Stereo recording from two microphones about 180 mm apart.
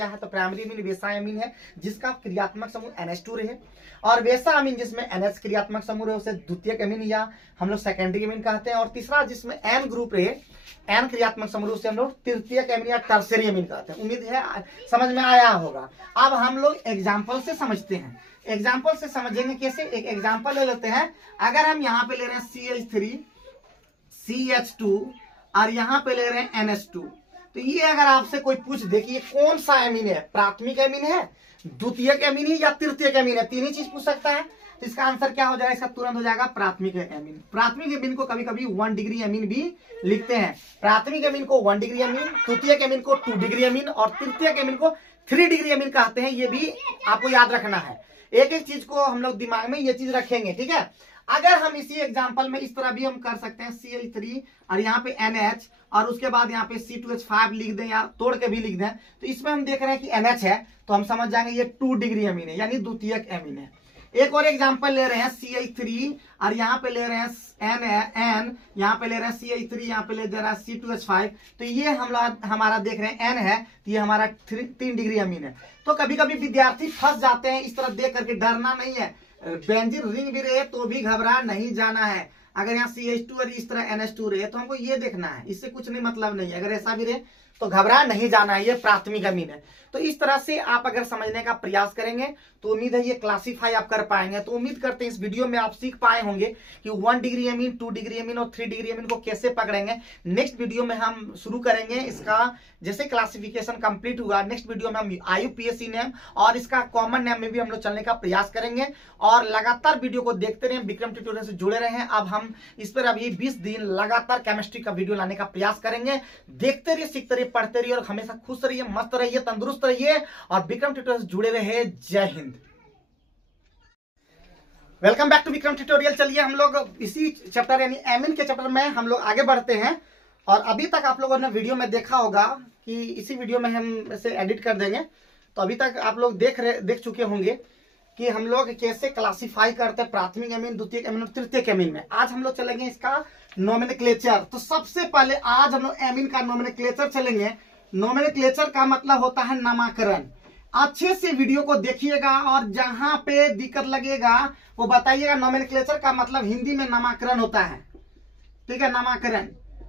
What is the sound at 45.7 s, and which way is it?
Speech, 10° right (ahead or behind).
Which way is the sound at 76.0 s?
Centre (ahead or behind).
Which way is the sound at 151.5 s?
10° right (ahead or behind).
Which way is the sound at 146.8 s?
15° right (ahead or behind).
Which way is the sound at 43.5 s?
10° right (ahead or behind).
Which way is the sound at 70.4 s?
10° right (ahead or behind).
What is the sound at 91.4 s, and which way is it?
A woman's voice, 10° right (ahead or behind).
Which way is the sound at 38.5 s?
5° right (ahead or behind).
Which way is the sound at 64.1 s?
5° right (ahead or behind).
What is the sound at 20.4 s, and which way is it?
Speech, 20° right (ahead or behind).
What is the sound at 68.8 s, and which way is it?
A woman's voice, 10° right (ahead or behind).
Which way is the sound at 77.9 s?
20° right (ahead or behind).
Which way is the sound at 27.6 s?
10° right (ahead or behind).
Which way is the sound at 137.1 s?
5° right (ahead or behind).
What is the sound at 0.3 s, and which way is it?
Speech, 10° right (ahead or behind).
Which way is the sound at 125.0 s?
Centre (ahead or behind).